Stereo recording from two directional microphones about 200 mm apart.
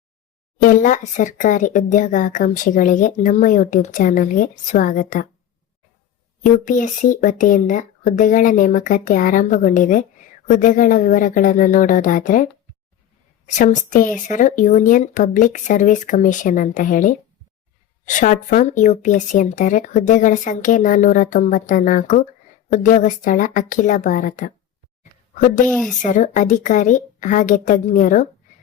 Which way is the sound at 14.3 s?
40° left (ahead or behind).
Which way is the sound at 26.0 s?
40° left (ahead or behind).